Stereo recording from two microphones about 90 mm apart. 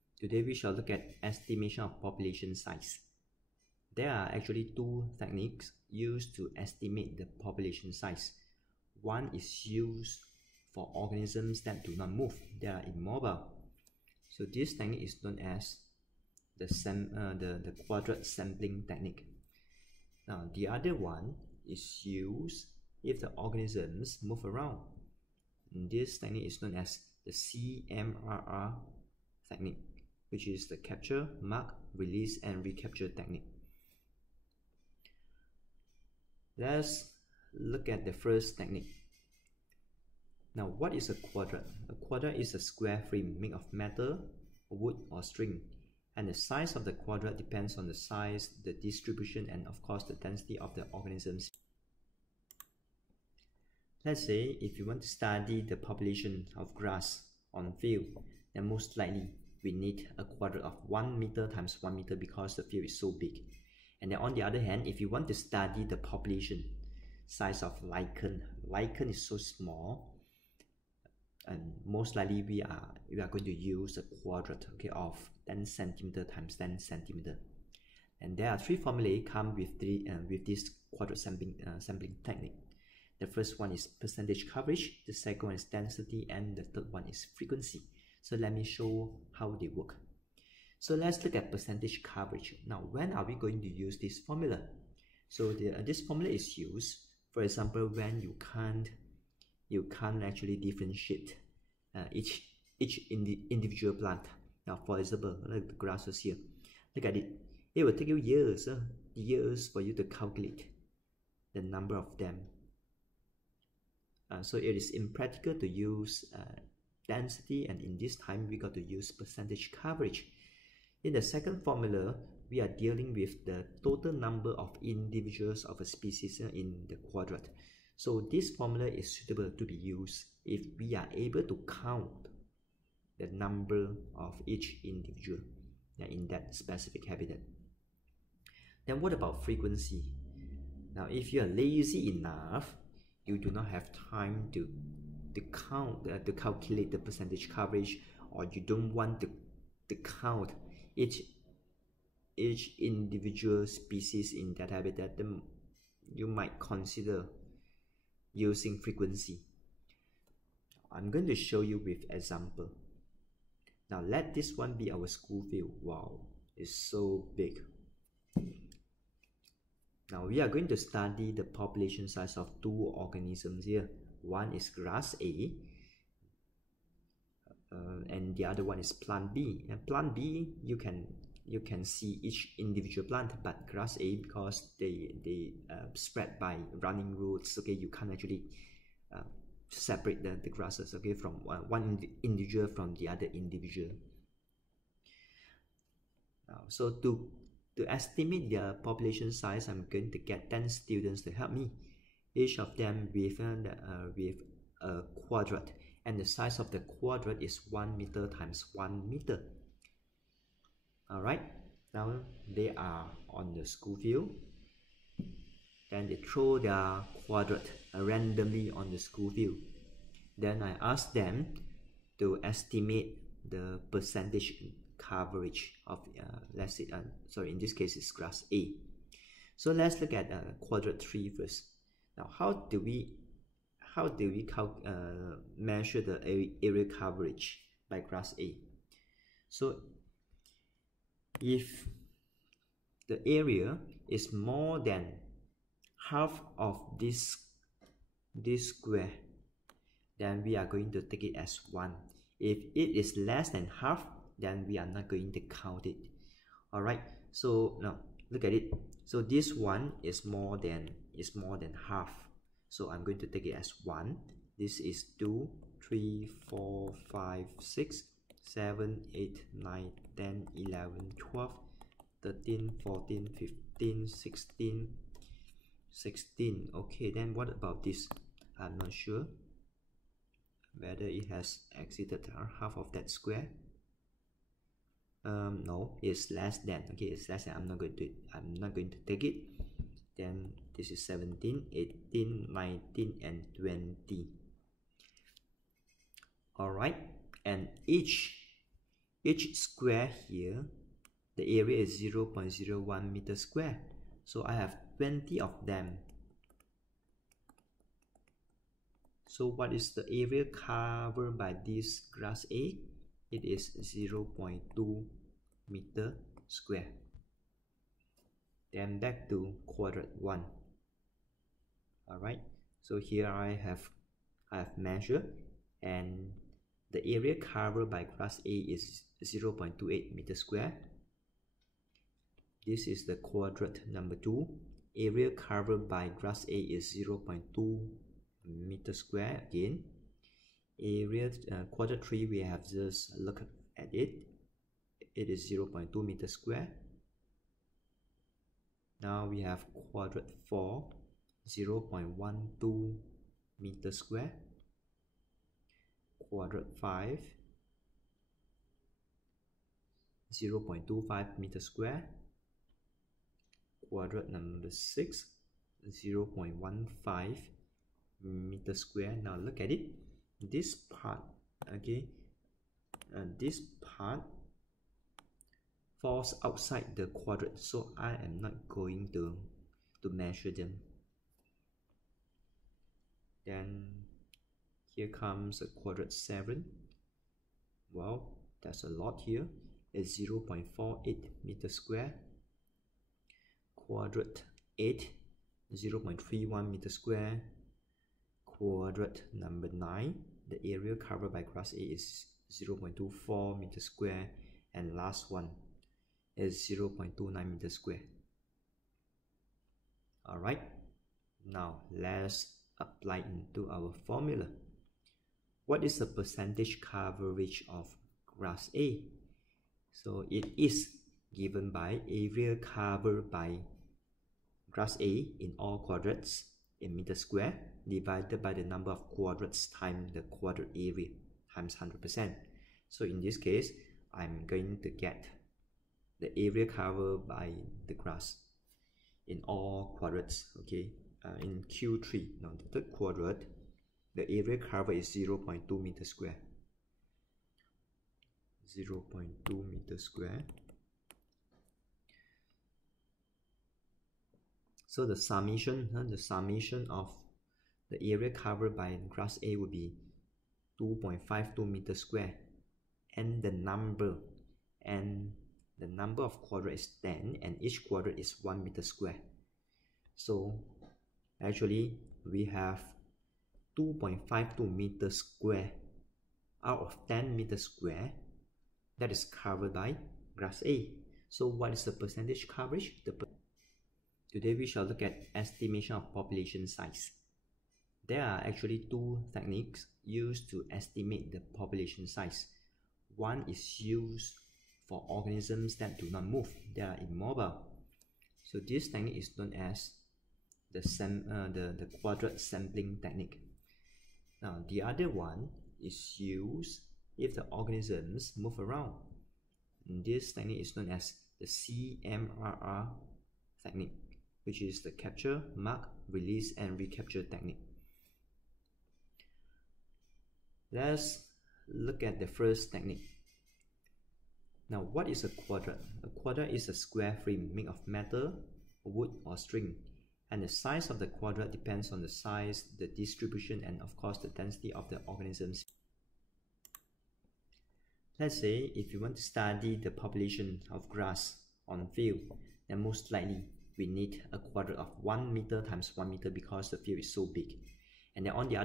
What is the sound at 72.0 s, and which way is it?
Speech, 20° right (ahead or behind).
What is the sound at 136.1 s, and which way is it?
Speech, 20° right (ahead or behind).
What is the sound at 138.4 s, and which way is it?
Speech, 25° right (ahead or behind).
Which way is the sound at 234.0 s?
20° right (ahead or behind).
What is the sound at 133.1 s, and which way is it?
Speech, 20° right (ahead or behind).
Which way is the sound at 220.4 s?
20° right (ahead or behind).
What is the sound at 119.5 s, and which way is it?
Speech, 20° right (ahead or behind).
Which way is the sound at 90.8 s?
20° right (ahead or behind).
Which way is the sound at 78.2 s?
20° right (ahead or behind).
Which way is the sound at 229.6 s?
20° right (ahead or behind).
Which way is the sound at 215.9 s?
20° right (ahead or behind).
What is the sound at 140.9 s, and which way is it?
Speech, 25° right (ahead or behind).